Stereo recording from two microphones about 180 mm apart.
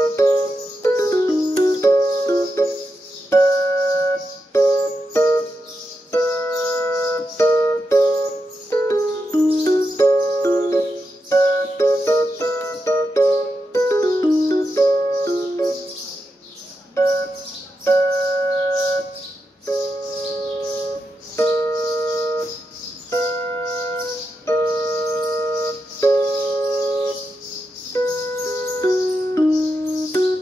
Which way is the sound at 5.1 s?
15° left (ahead or behind).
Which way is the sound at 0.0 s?
15° left (ahead or behind).